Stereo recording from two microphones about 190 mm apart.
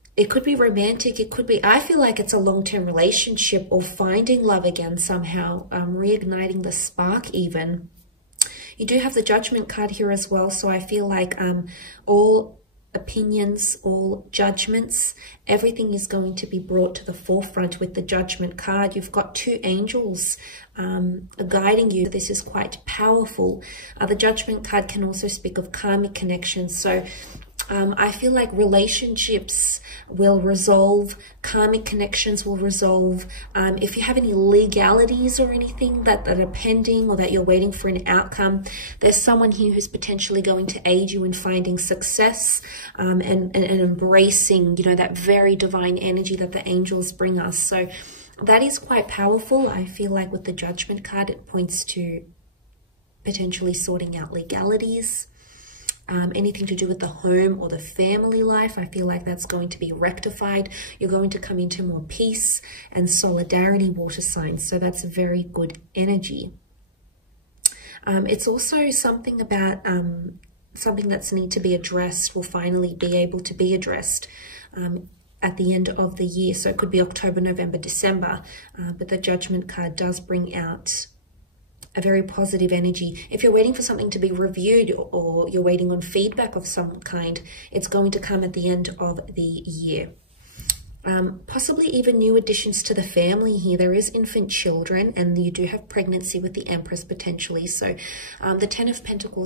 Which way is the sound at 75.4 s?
45° right (ahead or behind).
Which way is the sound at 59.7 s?
45° right (ahead or behind).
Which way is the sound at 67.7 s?
45° right (ahead or behind).